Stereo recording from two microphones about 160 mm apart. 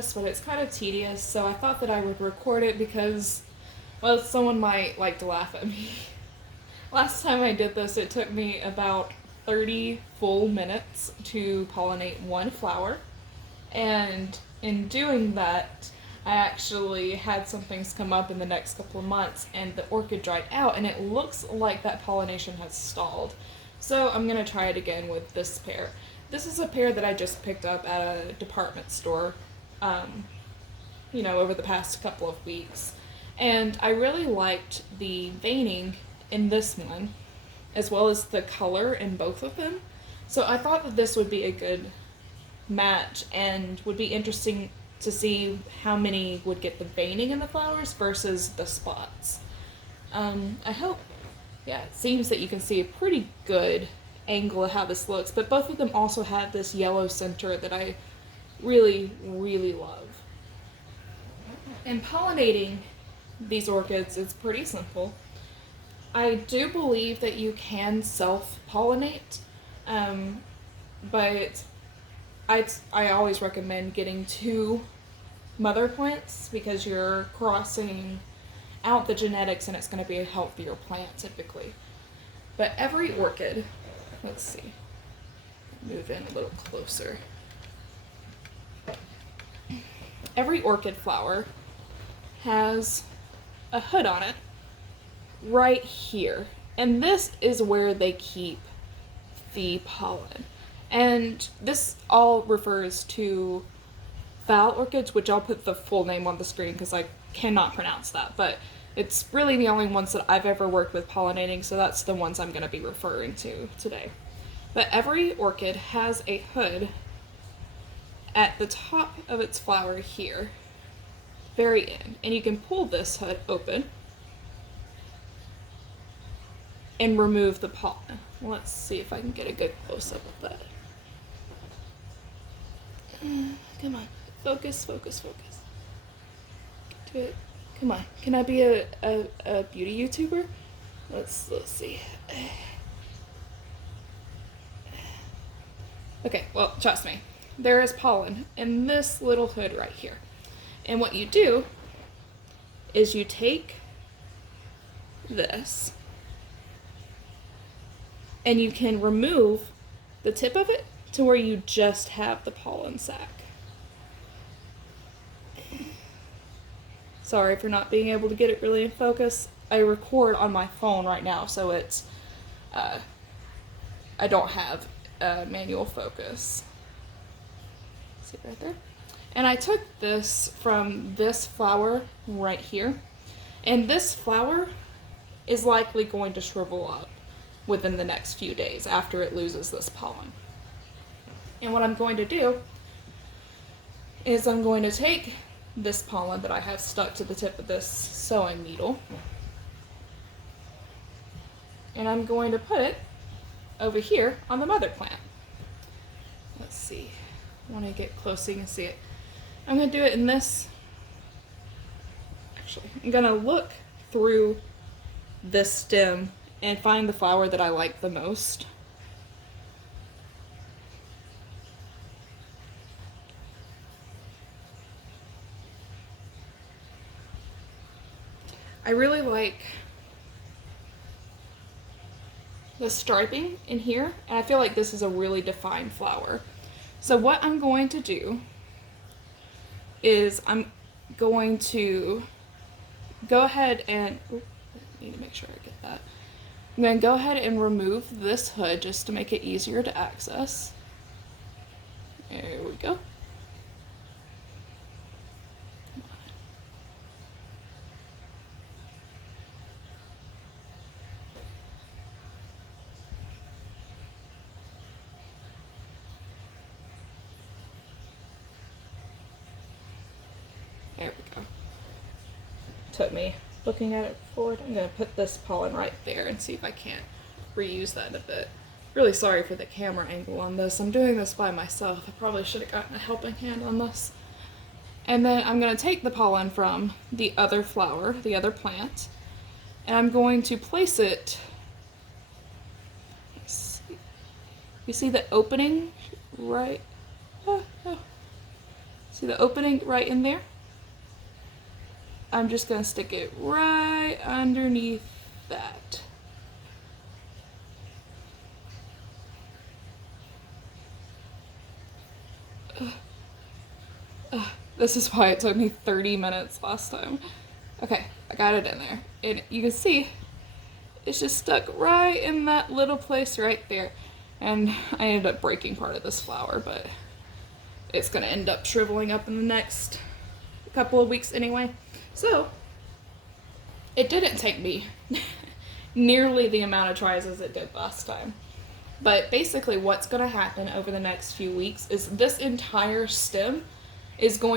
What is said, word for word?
but it's kind of tedious, so I thought that I would record it because, well, someone might like to laugh at me. Last time I did this, it took me about thirty full minutes to pollinate one flower, and in doing that, I actually had some things come up in the next couple of months, and the orchid dried out, and it looks like that pollination has stalled. So I'm going to try it again with this pair. This is a pair that I just picked up at a department store, um, you know, over the past couple of weeks. And I really liked the veining in this one, as well as the color in both of them. So I thought that this would be a good match and would be interesting to see how many would get the veining in the flowers versus the spots. Um, I hope, yeah, it seems that you can see a pretty good angle of how this looks, but both of them also have this yellow center that I really, really love. And pollinating these orchids is pretty simple. I do believe that you can self-pollinate, um, but I, I always recommend getting two mother plants because you're crossing out the genetics and it's going to be a healthier plant typically. But every orchid, let's see, move in a little closer. Every orchid flower has a hood on it right here, and this is where they keep the pollen. And this all refers to phallus orchids, which I'll put the full name on the screen because I cannot pronounce that, but it's really the only ones that I've ever worked with pollinating, so that's the ones I'm going to be referring to today. But every orchid has a hood at the top of its flower here, very end, and you can pull this hood open and remove the pollen. Let's see if I can get a good close-up of that. Come on, focus, focus, focus. Do it. Come on, can I be a, a, a beauty YouTuber? Let's, let's see. Okay, well, trust me. There is pollen in this little hood right here. And what you do is you take this and you can remove the tip of it to where you just have the pollen sac. Sorry for not being able to get it really in focus. I record on my phone right now, so it's, uh, I don't have uh, manual focus. See right there? And I took this from this flower right here, and this flower is likely going to shrivel up within the next few days after it loses this pollen. And what I'm going to do is I'm going to take this pollen that I have stuck to the tip of this sewing needle, and I'm going to put it over here on the mother plant. Let's see, I want to get close so you can see it. I'm going to do it in this, actually, I'm going to look through this stem and find the flower that I like the most. I really like the striping in here, and I feel like this is a really defined flower. So what I'm going to do is I'm going to go ahead and, oh, I need to make sure I get that. I'm going to go ahead and remove this hood just to make it easier to access. There we go. There we go. Took me looking at it forward. I'm going to put this pollen right there and see if I can't reuse that a bit. Really sorry for the camera angle on this. I'm doing this by myself. I probably should have gotten a helping hand on this. And then I'm going to take the pollen from the other flower, the other plant, and I'm going to place it, let's see. You see the opening right, oh, oh. See the opening right in there? I'm just going to stick it right underneath that. Ugh. Ugh. This is why it took me thirty minutes last time. Okay, I got it in there. And you can see it's just stuck right in that little place right there. And I ended up breaking part of this flower, but it's going to end up shriveling up in the next couple of weeks anyway. So, it didn't take me nearly the amount of tries as it did last time. But basically what's going to happen over the next few weeks is this entire stem is going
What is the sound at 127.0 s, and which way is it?
A woman's voice, 40° right (ahead or behind).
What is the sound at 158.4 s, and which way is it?
A woman's voice, 55° right (ahead or behind).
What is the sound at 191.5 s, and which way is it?
Speech, 40° right (ahead or behind).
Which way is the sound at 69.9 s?
45° right (ahead or behind).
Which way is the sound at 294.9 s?
40° right (ahead or behind).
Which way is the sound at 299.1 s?
35° right (ahead or behind).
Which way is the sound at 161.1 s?
50° right (ahead or behind).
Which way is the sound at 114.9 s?
40° right (ahead or behind).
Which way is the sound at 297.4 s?
35° right (ahead or behind).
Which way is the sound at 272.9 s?
35° right (ahead or behind).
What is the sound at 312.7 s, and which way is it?
Speech, 40° right (ahead or behind).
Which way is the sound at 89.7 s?
50° right (ahead or behind).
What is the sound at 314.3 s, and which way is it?
A woman's voice, 35° right (ahead or behind).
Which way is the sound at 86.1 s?
50° right (ahead or behind).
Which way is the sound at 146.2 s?
50° right (ahead or behind).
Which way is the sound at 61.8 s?
65° right (ahead or behind).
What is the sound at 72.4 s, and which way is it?
A woman's voice, 45° right (ahead or behind).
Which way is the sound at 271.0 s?
40° right (ahead or behind).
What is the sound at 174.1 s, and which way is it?
A woman's voice, 30° right (ahead or behind).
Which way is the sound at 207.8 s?
45° right (ahead or behind).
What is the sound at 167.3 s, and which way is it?
Speech, 50° right (ahead or behind).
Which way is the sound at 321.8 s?
35° right (ahead or behind).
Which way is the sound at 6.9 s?
40° right (ahead or behind).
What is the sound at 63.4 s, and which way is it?
A woman's voice, 45° right (ahead or behind).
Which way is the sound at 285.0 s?
40° right (ahead or behind).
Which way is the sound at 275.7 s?
40° right (ahead or behind).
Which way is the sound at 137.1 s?
50° right (ahead or behind).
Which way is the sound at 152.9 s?
50° right (ahead or behind).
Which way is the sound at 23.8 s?
35° right (ahead or behind).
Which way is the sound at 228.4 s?
70° right (ahead or behind).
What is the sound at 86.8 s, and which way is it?
A woman's voice, 60° right (ahead or behind).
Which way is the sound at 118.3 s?
45° right (ahead or behind).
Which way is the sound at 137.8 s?
55° right (ahead or behind).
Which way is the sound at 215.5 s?
55° right (ahead or behind).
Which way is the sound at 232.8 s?
40° right (ahead or behind).